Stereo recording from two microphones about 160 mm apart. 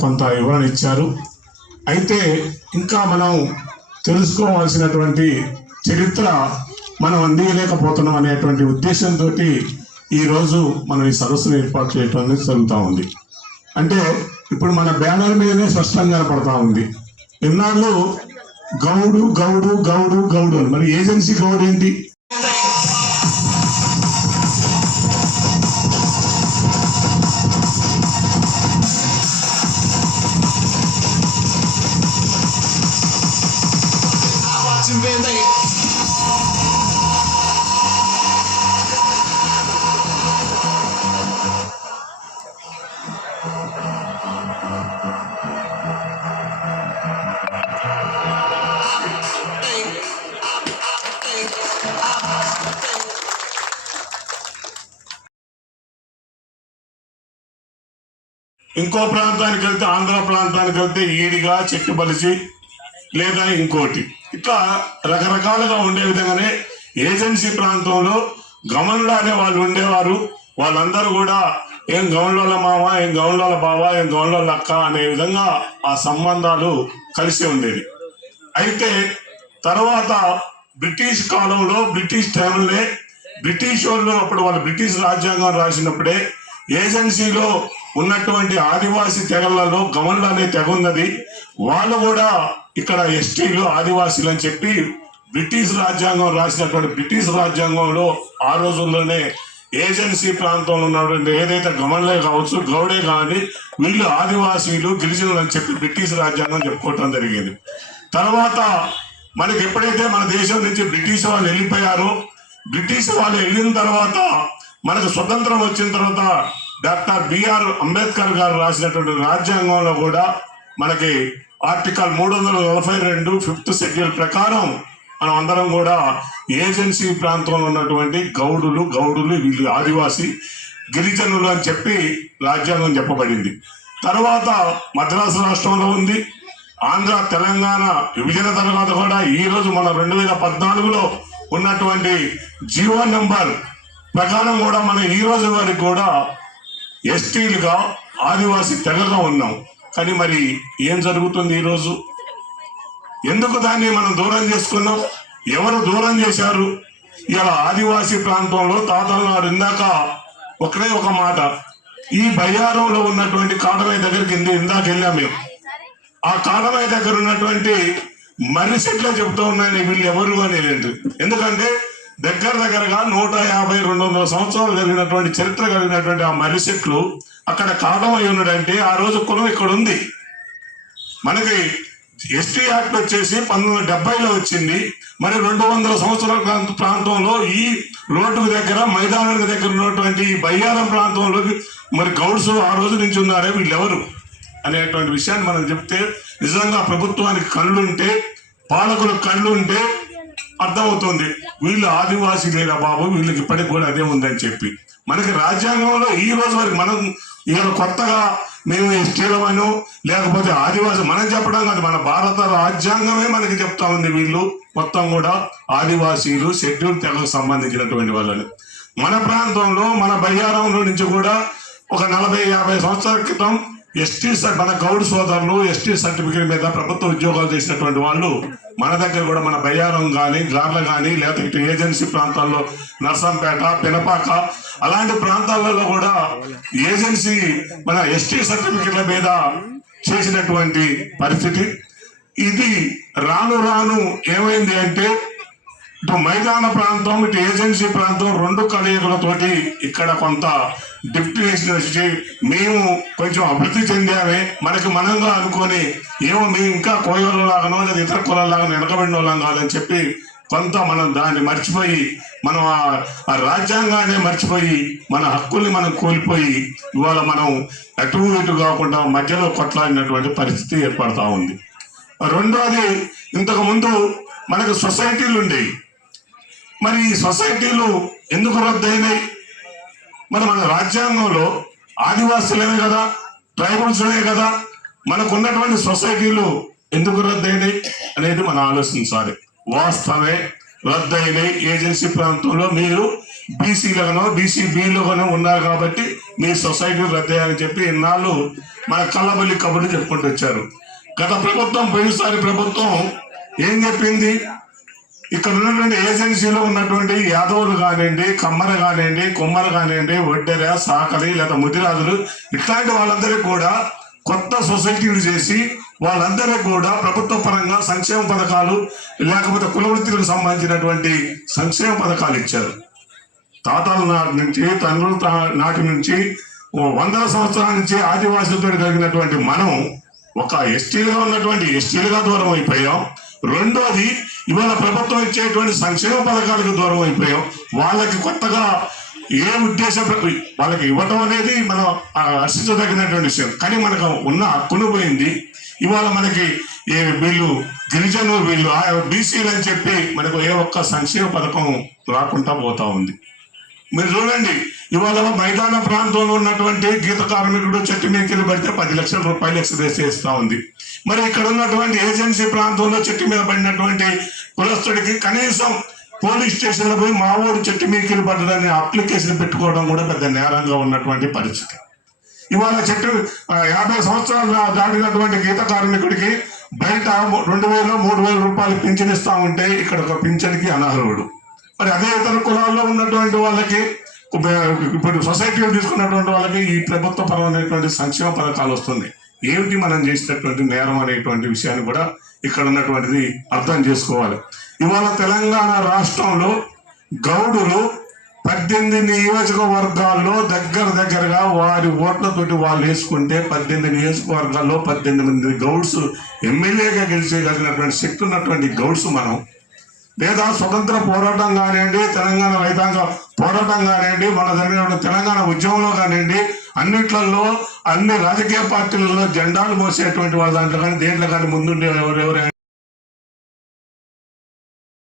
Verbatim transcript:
కొంత వివరణ ఇచ్చారు. అయితే ఇంకా మనం తెలుసుకోవాల్సినటువంటి చరిత్ర మనం అందియలేకపోతున్నాం అనేటువంటి ఉద్దేశంతో ఈరోజు మనం ఈ సదస్సును ఏర్పాటు చేయడం అనేది జరుగుతూ ఉంది. అంటే ఇప్పుడు మన బ్యానర్ మీదనే స్పష్టంగా కనపడతా ఉంది. ఇన్నాళ్ళు గౌడు గౌడు గౌడు గౌడు అని, మరి ఏజెన్సీ గౌడు ఏంటి? ఇంకో ప్రాంతానికి వెళ్తే, ఆంధ్ర ప్రాంతానికి వెళ్తే ఈడిగా, చెట్టు బలిసి లేదా ఇంకోటి, ఇట్లా రకరకాలుగా ఉండే విధంగానే ఏజెన్సీ ప్రాంతంలో గమనుల అనే వాళ్ళు ఉండేవారు. వాళ్ళందరూ కూడా ఏం గౌన్లోల మామ, ఏం గౌన్లోల బావ, ఏం గౌన్లోల అక్క అనే విధంగా ఆ సంబంధాలు కలిసి ఉండేవి. అయితే తర్వాత బ్రిటిష్ కాలంలో, బ్రిటిష్ టైంలోనే బ్రిటిష్ వాళ్ళు అప్పుడు వాళ్ళు బ్రిటిష్ రాజ్యాంగం రాసినప్పుడే ఏజెన్సీలో ఉన్నటువంటి ఆదివాసీ తెగలలో గమనులు అనే తెగ ఉన్నది, వాళ్ళు కూడా ఇక్కడ ఎస్టీలు ఆదివాసీలు అని చెప్పి బ్రిటిష్ రాజ్యాంగం రాసినటువంటి బ్రిటిష్ రాజ్యాంగంలో ఆ రోజుల్లోనే ఏజెన్సీ ప్రాంతంలో ఉన్నటువంటి ఏదైతే గమనులే కావచ్చు, గౌడే కానీ వీళ్ళు ఆదివాసీలు, గిరిజనులు అని చెప్పి బ్రిటిష్ రాజ్యాంగం చెప్పుకోవటం జరిగింది. తర్వాత మనకి ఎప్పుడైతే మన దేశం నుంచి బ్రిటిష్ వాళ్ళు వెళ్ళిపోయారో, బ్రిటిష్ వాళ్ళు వెళ్ళిన తర్వాత మనకు స్వతంత్రం వచ్చిన తర్వాత డాక్టర్ బిఆర్ అంబేద్కర్ గారు రాసినటువంటి రాజ్యాంగంలో కూడా మనకి ఆర్టికల్ మూడు వందల నలభై రెండు ఫిఫ్త్ షెడ్యూల్ ప్రకారం మనం అందరం కూడా ఏజెన్సీ ప్రాంతంలో ఉన్నటువంటి గౌడులు గౌడులు వీళ్ళు ఆదివాసీ, గిరిజనులు అని చెప్పి రాజ్యాంగం చెప్పబడింది. తర్వాత మద్రాసు రాష్ట్రంలో ఉంది, ఆంధ్ర తెలంగాణ విభజన తర్వాత కూడా ఈరోజు మన రెండు వేల పద్నాలుగులో ఉన్నటువంటి జీవో నెంబర్ ప్రకారం కూడా మనం ఈ రోజు వరకు కూడా ఎస్టీలుగా, ఆదివాసీ తెగగా ఉన్నాం. కానీ మరి ఏం జరుగుతుంది ఈరోజు? ఎందుకు దాన్ని మనం దూరం చేసుకున్నాం? ఎవరు దూరం చేశారు? ఇలా ఆదివాసీ ప్రాంతంలో తాతల నాడు ఇందాక ఒకటే ఒక మాట, ఈ బయ్యారంలో ఉన్నటువంటి కాటమయ్య దగ్గరికి ఇందాక వెళ్ళాం మేము. ఆ కాటమయ్య దగ్గర ఉన్నటువంటి మర్రి చెట్లే చెప్తూ ఉన్నాయని వీళ్ళు ఎవరు అనేది. ఎందుకంటే దగ్గర దగ్గరగా నూట యాభై రెండు వందల సంవత్సరాలు కలిగినటువంటి చరిత్ర కలిగినటువంటి ఆ మర్రి చెట్లు అక్కడ కాటమయ్య ఉన్నాడంటే ఆ రోజు కులం ఇక్కడ ఉంది. మనకి ఎస్టీ యాక్ట్ వచ్చేసి పంతొమ్మిది వందల డెబ్బైలో వచ్చింది. మరి రెండు వందల సంవత్సరాల ప్రాంతంలో ఈ రోడ్డు దగ్గర, మైదానానికి దగ్గర ఉన్నటువంటి ఈ బయ్యారం ప్రాంతంలో మరి గౌడ్స్ ఆ రోజు నుంచి ఉన్నారే, వీళ్ళెవరు అనేటువంటి విషయాన్ని మనం చెప్తే నిజంగా ప్రభుత్వానికి కళ్ళుంటే, పాలకులకు కళ్ళు ఉంటే అర్థమవుతుంది వీళ్ళు ఆదివాసీ లేదా బాబు, వీళ్ళకి ఇప్పటికి కూడా అదే ఉందని చెప్పి. మనకి రాజ్యాంగంలో ఈ రోజు వరకు మనం ఇవాళ కొత్తగా మేము ఎస్టీలమనో లేకపోతే ఆదివాసీ మనం చెప్పడం కాదు, మన భారత రాజ్యాంగమే మనకి చెప్తా ఉంది వీళ్ళు మొత్తం కూడా ఆదివాసీలు, షెడ్యూల్ తెగకు సంబంధించినటువంటి వాళ్ళని. మన ప్రాంతంలో మన బయ్యారంలో నుంచి కూడా ఒక నలభై యాభై సంవత్సరాల క్రితం ఎస్టీ మన గౌడ్ సోదరులు ఎస్టీ సర్టిఫికేట్ మీద ప్రభుత్వ ఉద్యోగాలు చేసినటువంటి వాళ్ళు మన దగ్గర కూడా మన బయ్యారం కానీ గార్ల కానీ లేకపోతే ఇటు ఏజెన్సీ ప్రాంతాల్లో నర్సంపేట పినపాక అలాంటి ప్రాంతాలలో కూడా ఏజెన్సీ మన ఎస్టీ సర్టిఫికేట్ల మీద చేసినటువంటి పరిస్థితి. ఇది రాను రాను ఏమైంది అంటే ఇటు మైదాన ప్రాంతం ఇటు ఏజెన్సీ ప్రాంతం రెండు కలయికలతోటి ఇక్కడ కొంత డిప్యూటేషన్ వచ్చి మేము కొంచెం అభివృద్ధి చెందామే మనకి మనంగా అనుకొని ఏమో మేము ఇంకా కోయలాగానో లేదా ఇతర కులాలాగా వెనకబడిన వాళ్ళం కాదని చెప్పి కొంత మనం దాన్ని మర్చిపోయి మనం ఆ రాజ్యాంగాన్ని మర్చిపోయి మన హక్కుల్ని మనం కోల్పోయి ఇవాళ మనం అటు ఇటు కాకుండా మధ్యలో కొట్లాడినటువంటి పరిస్థితి ఏర్పడతా ఉంది. రెండోది, ఇంతకు ముందు మనకు సొసైటీలు ఉండేవి. మరి ఈ సొసైటీలు ఎందుకు రద్దయినాయి? మరి మన రాజ్యాంగంలో ఆదివాసులమే కదా, ట్రైబల్స్లే కదా, మనకు ఉన్నటువంటి సొసైటీలు ఎందుకు రద్దయినాయి అనేది మనం ఆలోచించాలి. వాస్తవమే రద్దయినాయి. ఏజెన్సీ ప్రాంతంలో మీరు బీసీలుగానో బీసీ బీలుగానో ఉన్నారు కాబట్టి మీ సొసైటీలు రద్దయ్యాయని చెప్పి ఇన్నాళ్ళు మన కళ్ళబల్లి కబుర్లు చెప్పుకుంటూ వచ్చారు. గత ప్రభుత్వం పోయినసారి ప్రభుత్వం ఏం చెప్పింది? ఇక్కడ ఉన్నటువంటి ఏజెన్సీలో ఉన్నటువంటి యాదవులు కానివ్వండి, కమ్మర కానివ్వండి, కొమ్మర కానివ్వండి, ఒడ్డెర, సాకలి లేదా ముదిరాజులు ఇట్లాంటి వాళ్ళందరికీ కూడా కొత్త సొసైటీలు చేసి వాళ్ళందరికీ కూడా ప్రభుత్వ పరంగా సంక్షేమ పథకాలు లేకపోతే కులవృత్తులకు సంబంధించినటువంటి సంక్షేమ పథకాలు ఇచ్చారు. తాతల నాటి నుంచి తండ్రుల నాటి నుంచి వందల సంవత్సరాల నుంచి ఆదివాసులతో కలిగినటువంటి మనం ఒక ఎస్టీలుగా ఉన్నటువంటి ఎస్టీలుగా దూరం అయిపోయాం. రెండోది, ఇవాళ ప్రభుత్వం ఇచ్చేటువంటి సంక్షేమ పథకాలకు దూరం అయిపోయాం. వాళ్ళకి కొత్తగా ఏ ఉద్దేశం వాళ్ళకి ఇవ్వటం అనేది మనం హర్షించదగినటువంటి విషయం. కానీ మనకు ఉన్న హక్కును పోయింది. ఇవాళ మనకి ఏ వీళ్ళు గిరిజనులు వీళ్ళు బీసీలు అని చెప్పి మనకు ఏ ఒక్క సంక్షేమ పథకం రాకుండా పోతా ఉంది. మీరు చూడండి, ఇవాళ మైదాన ప్రాంతంలో ఉన్నటువంటి గీత కార్మికుడు చెట్టు మీదకి పడితే పది లక్షల రూపాయలు ఎక్స్ప్రెస్ చేస్తూ ఉంది. మరి ఇక్కడ ఉన్నటువంటి ఏజెన్సీ ప్రాంతంలో చెట్టు మీద పడినటువంటి కులస్తుడికి కనీసం పోలీస్ స్టేషన్లో పోయి మా ఊరు చెట్టు మీదకి పడ్డదని అప్లికేషన్ పెట్టుకోవడం కూడా పెద్ద నేరంగా ఉన్నటువంటి పరిస్థితి. ఇవాళ చెట్టు యాభై సంవత్సరాలు దాటినటువంటి గీత కార్మికుడికి బయట రెండు వేలు మూడు వేల రూపాయలు పింఛన్ ఇస్తా ఉంటే ఇక్కడ ఒక పింఛన్కి అనర్హుడు. మరి అదే ఇతర కులాల్లో ఉన్నటువంటి వాళ్ళకి ఇప్పుడు సొసైటీలో తీసుకున్నటువంటి వాళ్ళకి ఈ ప్రభుత్వ పరమైనటువంటి సంక్షేమ పథకాలు వస్తుంది. ఏమిటి మనం చేసినటువంటి నేరం అనేటువంటి విషయాన్ని కూడా ఇక్కడ ఉన్నటువంటిది అర్థం చేసుకోవాలి. ఇవాళ తెలంగాణ రాష్ట్రంలో గౌడులు పద్దెనిమిది నియోజకవర్గాల్లో దగ్గర దగ్గరగా వారి ఓట్లతోటి వాళ్ళు వేసుకుంటే పద్దెనిమిది నియోజకవర్గాల్లో పద్దెనిమిది మంది గౌడ్స్ ఎమ్మెల్యేగా గెలిచేయగలిగినటువంటి శక్తి ఉన్నటువంటి గౌడ్స్ మనం, లేదా స్వతంత్ర పోరాటం కానివ్వండి, తెలంగాణ రైతాంగ పోరాటం కానివ్వండి, మన జరిగిన తెలంగాణ ఉద్యమంలో కానివ్వండి, అన్నిట్లలో అన్ని రాజకీయ పార్టీలలో జెండాలు మోసేటువంటి వాళ్ళ దాంట్లో కానీ దేంట్లో కానీ ముందుండే ఎవరెవరు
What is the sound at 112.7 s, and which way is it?
A man's voice, 65° right (ahead or behind).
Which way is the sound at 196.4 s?
60° right (ahead or behind).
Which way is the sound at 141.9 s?
60° right (ahead or behind).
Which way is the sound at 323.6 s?
60° right (ahead or behind).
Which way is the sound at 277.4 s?
60° right (ahead or behind).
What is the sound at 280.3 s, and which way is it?
A man's voice, 60° right (ahead or behind).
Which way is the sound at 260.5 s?
65° right (ahead or behind).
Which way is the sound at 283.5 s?
65° right (ahead or behind).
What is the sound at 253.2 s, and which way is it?
A man's voice, 60° right (ahead or behind).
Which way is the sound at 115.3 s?
60° right (ahead or behind).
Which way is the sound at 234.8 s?
60° right (ahead or behind).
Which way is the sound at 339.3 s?
65° right (ahead or behind).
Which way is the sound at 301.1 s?
60° right (ahead or behind).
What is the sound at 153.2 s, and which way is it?
A man's voice, 60° right (ahead or behind).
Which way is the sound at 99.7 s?
60° right (ahead or behind).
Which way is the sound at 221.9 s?
60° right (ahead or behind).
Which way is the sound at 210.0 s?
60° right (ahead or behind).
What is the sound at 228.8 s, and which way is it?
A man's voice, 60° right (ahead or behind).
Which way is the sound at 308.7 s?
60° right (ahead or behind).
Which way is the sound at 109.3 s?
65° right (ahead or behind).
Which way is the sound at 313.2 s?
60° right (ahead or behind).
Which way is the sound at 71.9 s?
60° right (ahead or behind).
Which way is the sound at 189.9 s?
60° right (ahead or behind).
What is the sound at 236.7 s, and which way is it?
A man's voice, 60° right (ahead or behind).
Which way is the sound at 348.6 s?
60° right (ahead or behind).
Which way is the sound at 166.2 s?
60° right (ahead or behind).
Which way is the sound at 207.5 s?
60° right (ahead or behind).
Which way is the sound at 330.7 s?
60° right (ahead or behind).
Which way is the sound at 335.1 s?
65° right (ahead or behind).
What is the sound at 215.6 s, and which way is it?
A man's voice, 60° right (ahead or behind).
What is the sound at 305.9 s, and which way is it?
Speech, 60° right (ahead or behind).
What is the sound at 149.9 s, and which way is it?
A man's voice, 60° right (ahead or behind).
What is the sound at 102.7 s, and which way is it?
A man's voice, 60° right (ahead or behind).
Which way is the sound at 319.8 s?
60° right (ahead or behind).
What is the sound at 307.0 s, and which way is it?
A man's voice, 60° right (ahead or behind).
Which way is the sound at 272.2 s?
60° right (ahead or behind).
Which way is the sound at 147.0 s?
65° right (ahead or behind).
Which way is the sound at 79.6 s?
60° right (ahead or behind).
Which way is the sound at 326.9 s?
60° right (ahead or behind).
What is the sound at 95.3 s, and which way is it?
A man's voice, 60° right (ahead or behind).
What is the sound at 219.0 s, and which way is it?
A man's voice, 60° right (ahead or behind).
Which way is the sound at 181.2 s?
60° right (ahead or behind).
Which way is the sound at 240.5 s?
60° right (ahead or behind).